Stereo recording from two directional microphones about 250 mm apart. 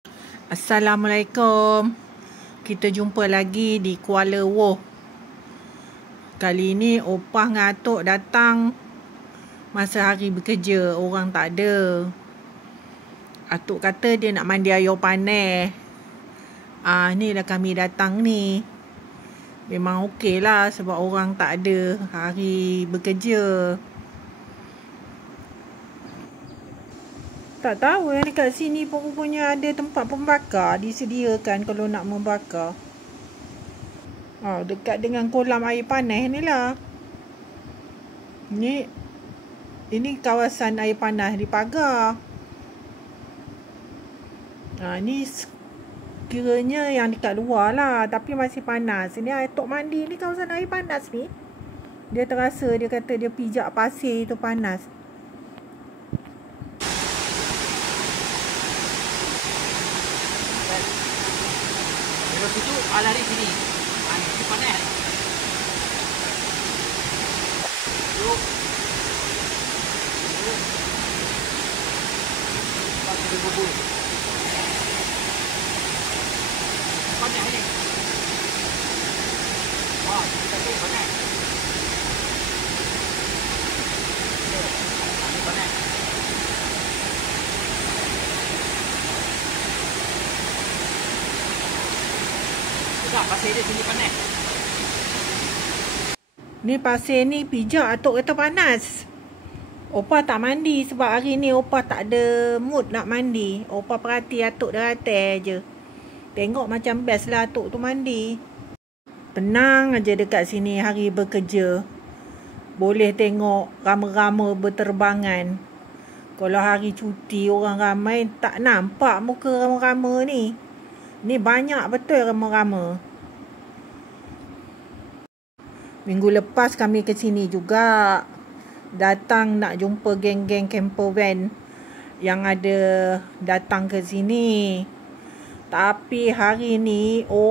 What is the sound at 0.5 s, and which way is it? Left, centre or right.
Speech, centre.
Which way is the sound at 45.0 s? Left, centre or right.
Left.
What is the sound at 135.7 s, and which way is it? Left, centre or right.
A woman's voice, centre.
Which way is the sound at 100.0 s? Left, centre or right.
Centre.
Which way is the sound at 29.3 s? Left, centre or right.
Centre.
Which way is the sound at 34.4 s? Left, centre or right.
Centre.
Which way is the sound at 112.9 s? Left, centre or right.
Centre.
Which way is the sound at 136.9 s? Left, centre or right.
Centre.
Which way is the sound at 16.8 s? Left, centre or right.
Centre.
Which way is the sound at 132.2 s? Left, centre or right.
Centre.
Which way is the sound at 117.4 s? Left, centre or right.
Centre.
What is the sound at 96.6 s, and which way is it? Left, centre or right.
A woman's voice, centre.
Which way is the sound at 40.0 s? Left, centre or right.
Centre.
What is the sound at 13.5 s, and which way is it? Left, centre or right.
Speech, centre.